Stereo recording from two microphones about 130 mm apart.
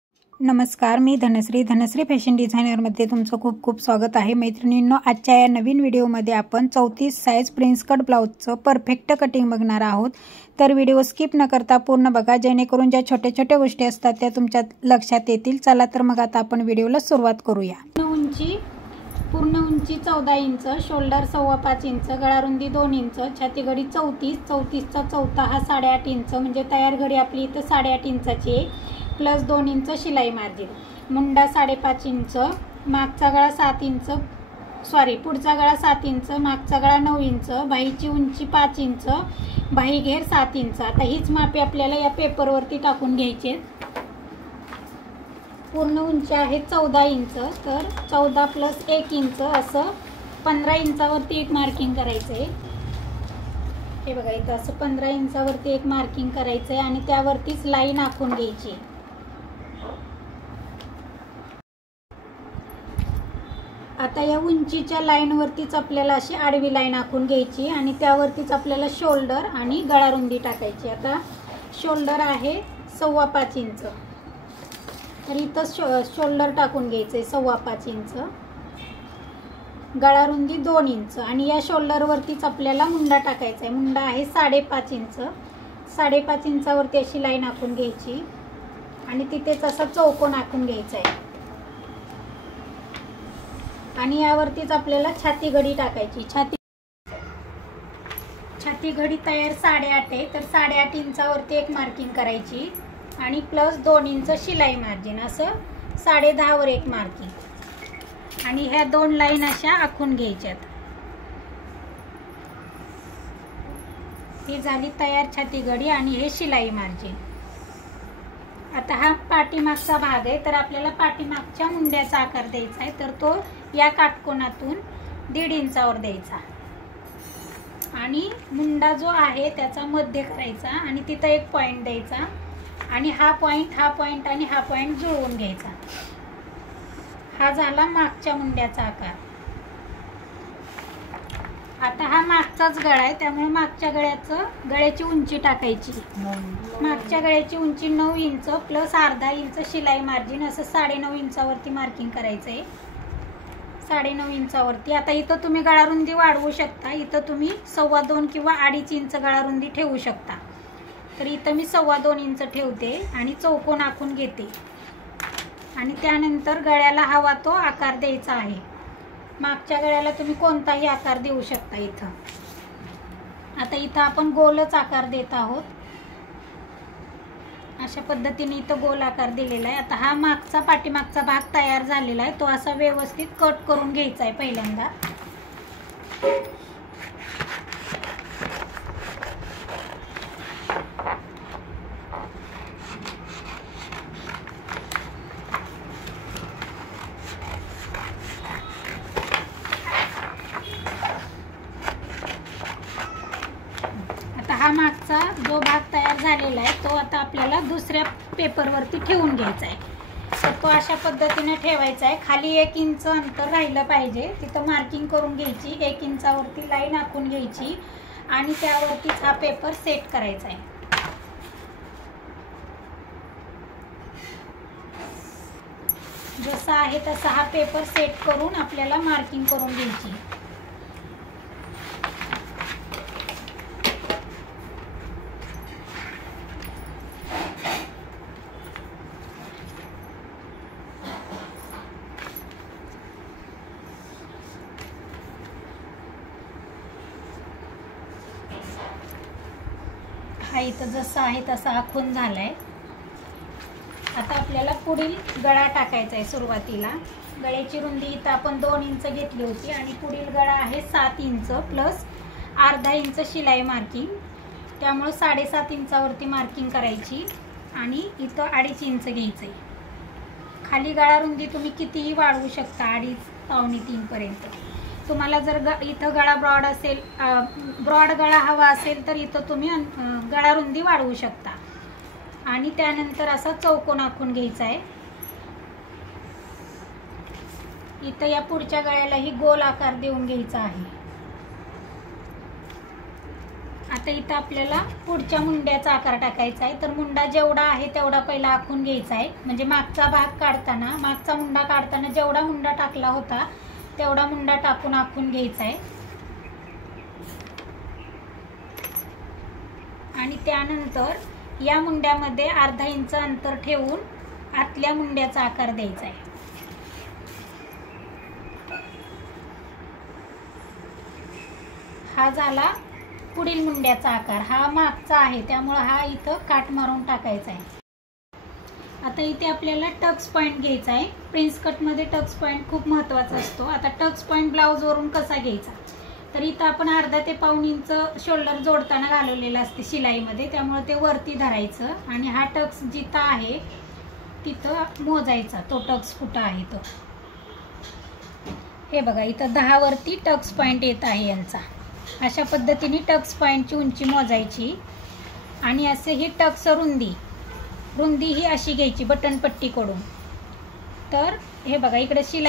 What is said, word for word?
नमस्कार, मी धनश्री धनश्री फॅशन डिझायनरमध्ये तुमचं खूप खूप स्वागत आहे। मैत्रिणींनो, आजच्या या नवीन व्हिडिओमध्ये आपण चौतीस size prince cut ब्लाउजचं perfect cutting बघणार आहोत। तर व्हिडिओ स्किप न करता पूर्ण बघा, जेणेकरून ज्या छोट्या छोट्या गोष्टी असतात त्या तुमच्या लक्षात येतील। चला तर मग आता आपण व्हिडिओला सुरुवात करूया। उंची पूर्ण उंची चौदा इंच, शोल्डर सव्वा पाच इंच, गळा रुंदी दोन इंच, छाती घडी चौतीस, चौतीसचा चौथा हा साडेआठ इंच, म्हणजे तयार घडी आपली इथं साडेआठ इंचाची आहे, प्लस दोन इंच शिलाई मार्जिन। मुंडा साडेपाच इंच, मागचा गळा सात इंच, सॉरी पुढचा गळा सात इंच, मागचा गळा नऊ इंच, बाहीची उंची पाच इंच, बाही घेर सात इंच। आता हीच मापे आपल्याला या पेपरवरती टाकून घ्यायचे। पूर्ण उंची आहे चौदा इंच, तर चौदा प्लस एक इंच असं पंधरा इंचावरती एक मार्किंग करायचं आहे। हे बघा, इथं असं पंधरा इंचावरती एक मार्किंग करायचं आहे आणि त्यावरतीच लाईन आखून घ्यायची। आता या उंचीच्या लाईनवरतीच आपल्याला अशी आडवी लाईन आखून घ्यायची आणि त्यावरतीच आपल्याला शोल्डर आणि गळा रुंदी टाकायची। आता शोल्डर आहे सव्वा पाच इंच, तर इथं शो शोल्डर टाकून घ्यायचं आहे सव्वा पाच इंच, गळा रुंदी दोन इंच आणि या शोल्डरवरतीच आपल्याला मुंडा टाकायचा आहे। मुंडा आहे साडेपाच इंच, साडेपाच इंचावरती अशी लाईन आखून घ्यायची आणि तिथेच असा चौकोन आखून घ्यायचा आहे आणि यावरतीच आपल्याला छाती घडी टाकायची। छाती छाती घडी तयार साडेआठ आहे, तर साडेआठ इंचावरती एक मार्किंग करायची आणि प्लस दोन इंच शिलाई मार्जिन, असं साडे दहा वर एक मार्किंग आणि ह्या दोन लाईन अशा आखून घ्यायच्यात। ही झाली तयार छाती घडी आणि हे शिलाई मार्जिन। आता हा पाठीमागचा भाग आहे, तर आपल्याला पाठीमागच्या मुंड्याचा आकार द्यायचा आहे, तर तो या काटकोनातून दीड इंचावर द्यायचा आणि मुंडा जो आहे त्याचा मध्य करायचा आणि तिथं एक पॉइंट द्यायचा आणि हा पॉइंट हा पॉइंट आणि हा पॉइंट जुळवून घ्यायचा। हा झाला मागच्या मुंड्याचा आकार। आता हा मागचाच गळा आहे, त्यामुळे मागच्या गळ्याचं गळ्याची उंची टाकायची। मागच्या गळ्याची उंची नऊ इंच प्लस अर्धा इंच शिलाई मार्जिन, असं साडे नऊ इंचावरती मार्किंग करायचं आहे। साडे नऊ इंचावरती आता इथं तुम्ही गळा रुंदी वाढवू शकता, इथं तुम्ही सव्वा दोन किंवा अडीच इंच गळा रुंदी ठेवू शकता। तर इथं मी सव्वा दोन इंच ठेवते आणि चौकोन आखून घेते आणि त्यानंतर गळ्याला हवा तो आकार द्यायचा आहे। मागच्या गळ्याला तुम्ही कोणताही आकार देऊ शकता। इथं आता इथं आपण गोलच आकार देत आहोत, अशा पद्धतीने इथं गोल आकार दिलेला आहे। आता हा मागचा पाठीमागचा भाग तयार झालेला आहे, तो असा व्यवस्थित कट करून घ्यायचा आहे पहिल्यांदा। आता हा मागचा जो भाग तयार झालेला आहे तो आता आपल्याला दुसऱ्या पेपरवरती ठेवून घ्यायचा आहे. तर तो अशा पद्धतीने ठेवायचा आहे. खाली एक इंच अंतर राहिलं पाहिजे, तिथं मार्किंग करून घ्यायची, एक इंचावरती लाईन आखून घ्यायची आणि त्यावरतीच हा पेपर सेट करायचा आहे. जसा आहे तसा हा पेपर सेट करून आपल्याला मार्किंग करून घ्यायची. हा इथं जसा आहे तसा आखून झालाय. आता आपल्याला पुढील गळा टाकायचा आहे. सुरुवातीला गळ्याची रुंदी इथं आपण दोन इंच घेतली होती आणि पुढील गळा आहे सात इंच प्लस अर्धा इंच शिलाई मार्किंग, त्यामुळे साडेसात इंचावरती मार्किंग करायची आणि इथं अडीच इंच घ्यायचं आहे. खाली गळा रुंदी तुम्ही कितीही वाढवू शकता, अडीच पावणे तीन पर्यंत. तुम्हाला जर ग इथं गळा ब्रॉड असेल, ब्रॉड गळा हवा असेल तर इथं तुम्ही गळा रुंदी वाढवू शकता. आणि त्यानंतर असा चौकोन आखून घ्यायचा आहे. इथं या पुढच्या गळ्यालाही गोल आकार देऊन घ्यायचा आहे. आता इथं आपल्याला पुढच्या मुंड्याचा आकार टाकायचा आहे. तर मुंडा जेवढा आहे तेवढा पहिला आखून घ्यायचा आहे. म्हणजे मागचा भाग काढताना, मागचा मुंडा काढताना जेवढा मुंडा टाकला होता तेवढा मुंडा टाकून आखून घ्यायचा आहे. आणि त्यानंतर या मुंड्यामध्ये अर्धा इंच अंतर ठेवून आतल्या मुंड्याचा आकार द्यायचा आहे. हा झाला पुढील मुंड्याचा आकार. हा मागचा आहे त्यामुळे हा इथं काट मारून टाकायचा आहे. आता इथे आपल्याला टक्स पॉइंट घ्यायचा आहे. प्रिन्स कटमध्ये टक्स पॉइंट खूप महत्त्वाचा असतो. आता टक्स पॉइंट ब्लाऊजवरून कसा घ्यायचा, तर इथं आपण अर्धा ते पाऊण इंच शोल्डर जोडताना घालवलेला असते शिलाईमध्ये, त्यामुळे ते वरती धरायचं आणि हा टक्स जिथं आहे तिथं मोजायचा. तो टक्स कुठं आहे तो, हे बघा इथं दहा वरती टक्स पॉइंट येत आहे यांचा. अशा पद्धतीने टक्स पॉइंटची उंची मोजायची आणि असे ही टक्स रुंदी रुंदी ही अशी घ्यायची बटन पट्टीकडून. तर हे बघा इकडे शिलाई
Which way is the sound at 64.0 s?
30° left (ahead or behind).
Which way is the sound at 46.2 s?
35° left (ahead or behind).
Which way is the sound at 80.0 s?
30° left (ahead or behind).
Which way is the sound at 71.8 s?
30° left (ahead or behind).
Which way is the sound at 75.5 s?
30° left (ahead or behind).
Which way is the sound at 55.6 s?
40° left (ahead or behind).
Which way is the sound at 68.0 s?
25° left (ahead or behind).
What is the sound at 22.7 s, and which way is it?
A woman's voice, 40° left (ahead or behind).